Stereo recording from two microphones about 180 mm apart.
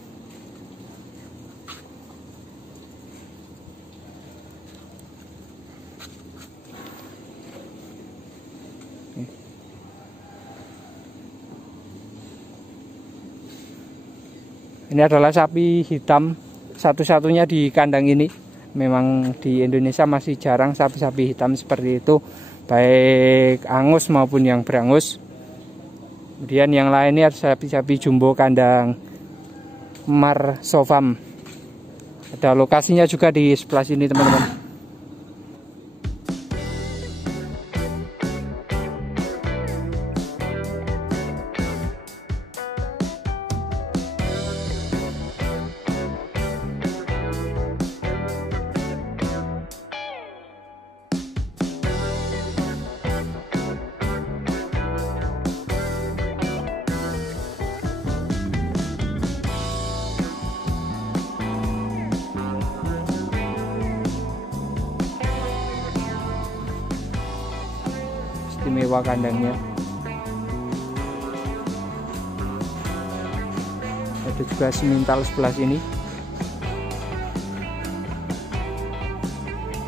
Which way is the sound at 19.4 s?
10° right (ahead or behind).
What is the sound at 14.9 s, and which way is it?
Speech, centre (ahead or behind).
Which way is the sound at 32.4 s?
Centre (ahead or behind).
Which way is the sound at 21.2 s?
5° right (ahead or behind).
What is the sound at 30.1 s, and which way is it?
Speech, 20° right (ahead or behind).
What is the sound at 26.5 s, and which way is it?
Speech, 5° right (ahead or behind).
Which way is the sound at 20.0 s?
5° right (ahead or behind).